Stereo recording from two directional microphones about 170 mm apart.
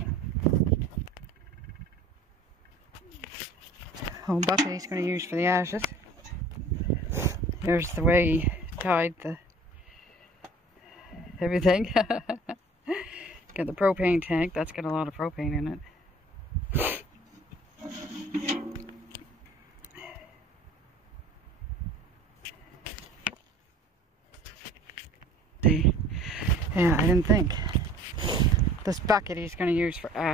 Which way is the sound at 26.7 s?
15° right (ahead or behind).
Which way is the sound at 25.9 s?
Centre (ahead or behind).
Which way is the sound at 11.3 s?
5° right (ahead or behind).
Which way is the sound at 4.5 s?
20° right (ahead or behind).